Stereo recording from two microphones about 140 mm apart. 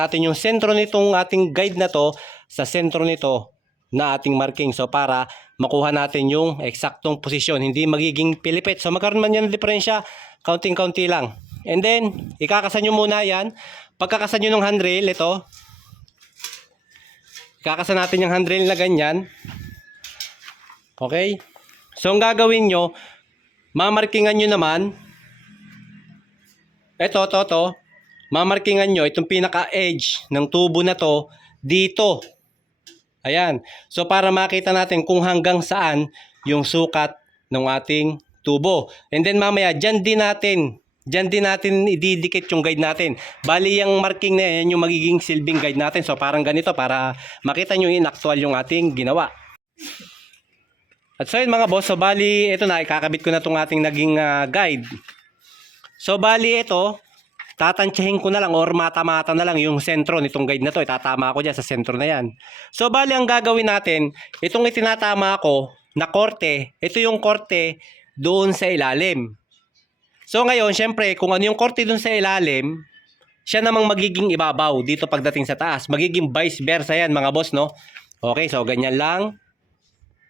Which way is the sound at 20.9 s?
10° right (ahead or behind).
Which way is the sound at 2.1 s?
15° right (ahead or behind).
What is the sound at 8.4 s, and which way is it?
Speech, 20° right (ahead or behind).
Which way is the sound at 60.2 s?
5° right (ahead or behind).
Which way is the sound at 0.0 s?
5° right (ahead or behind).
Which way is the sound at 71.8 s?
15° right (ahead or behind).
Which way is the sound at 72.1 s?
5° right (ahead or behind).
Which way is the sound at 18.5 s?
10° right (ahead or behind).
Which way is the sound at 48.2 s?
20° right (ahead or behind).